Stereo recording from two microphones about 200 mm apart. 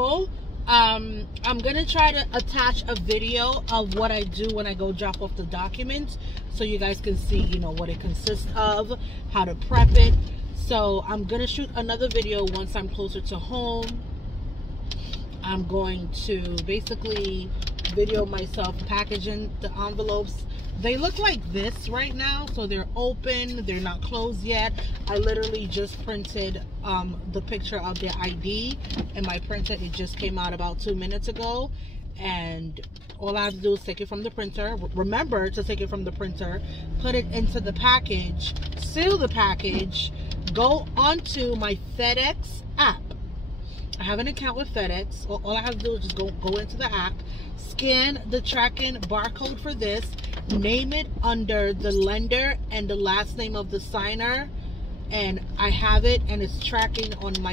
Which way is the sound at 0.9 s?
30° right (ahead or behind).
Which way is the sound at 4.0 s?
25° right (ahead or behind).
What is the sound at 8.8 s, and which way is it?
Speech, 25° right (ahead or behind).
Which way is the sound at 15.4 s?
30° right (ahead or behind).